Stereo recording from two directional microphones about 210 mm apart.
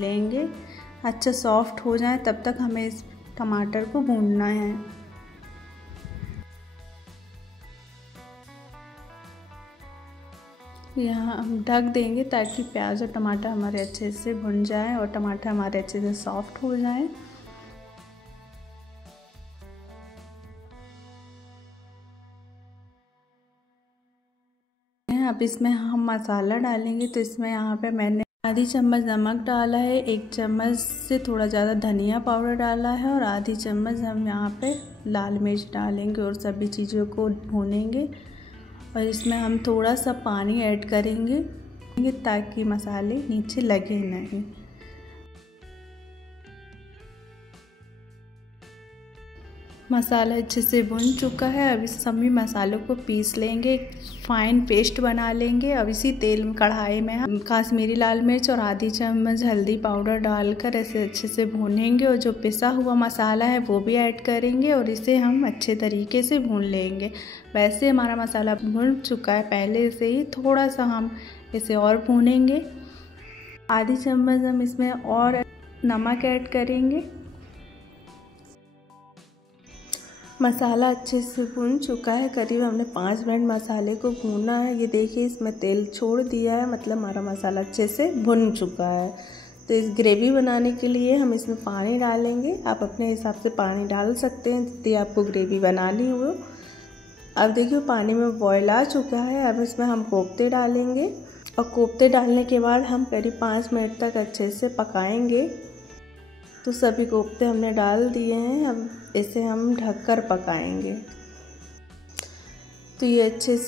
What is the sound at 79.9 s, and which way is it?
A woman's voice, 20° left (ahead or behind).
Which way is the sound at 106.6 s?
20° left (ahead or behind).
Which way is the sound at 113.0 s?
20° left (ahead or behind).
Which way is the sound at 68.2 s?
15° left (ahead or behind).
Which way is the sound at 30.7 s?
Centre (ahead or behind).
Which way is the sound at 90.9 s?
20° left (ahead or behind).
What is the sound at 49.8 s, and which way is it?
A woman's voice, 20° left (ahead or behind).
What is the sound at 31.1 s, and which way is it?
A woman's voice, 20° left (ahead or behind).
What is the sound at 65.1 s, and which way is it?
A woman's voice, 25° left (ahead or behind).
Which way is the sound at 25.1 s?
15° left (ahead or behind).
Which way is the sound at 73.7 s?
15° left (ahead or behind).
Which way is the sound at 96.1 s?
Centre (ahead or behind).